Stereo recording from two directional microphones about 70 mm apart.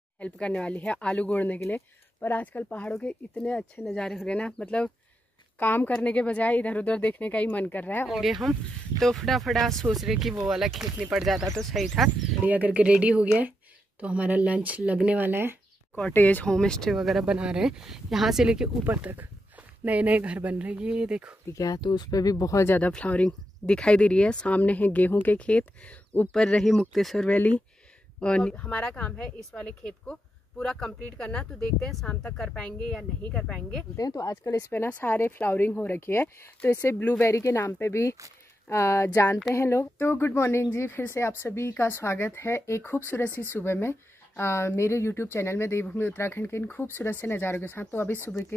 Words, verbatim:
Help करने वाली है आलू गोड़ने के लिए। पर आजकल पहाड़ों के इतने अच्छे नज़ारे हो रहे हैं ना, मतलब काम करने के बजाय इधर उधर देखने का ही मन कर रहा है। और हम तो फटाफटा सोच रहे कि वो वाला खेत नहीं पड़ जाता तो सही था। बढ़िया करके रेडी हो गया है तो हमारा लंच लगने वाला है। कॉटेज होम स्टे वगैरह बना रहे हैं, यहाँ से लेके ऊपर तक नए नए घर बन रहे हैं। ये देखो ठीक है, तो उस पर भी बहुत ज़्यादा फ्लावरिंग दिखाई दे रही है। सामने है गेहूं के खेत, ऊपर रही मुक्तेश्वर वैली। और तो हमारा काम है इस वाले खेत को पूरा कंप्लीट करना, तो देखते हैं शाम तक कर पाएंगे या नहीं कर पाएंगे। तो आजकल इस पे ना सारे फ्लावरिंग हो रखी है, तो इसे ब्लूबेरी के नाम पे भी आ, जानते हैं लोग। तो गुड मॉर्निंग जी, फिर से आप सभी का स्वागत है एक खूबसूरत सी सुबह में आ, मेरे यूट्यूब चैनल में देवभूमि उत्तराखंड के इन खूबसूरत से नज़ारों के साथ। तो अभी सुबह के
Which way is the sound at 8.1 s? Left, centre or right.
Centre.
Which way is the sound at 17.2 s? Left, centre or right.
Centre.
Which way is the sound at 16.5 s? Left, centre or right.
Centre.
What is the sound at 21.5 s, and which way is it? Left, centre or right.
Speech, left.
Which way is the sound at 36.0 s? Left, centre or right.
Left.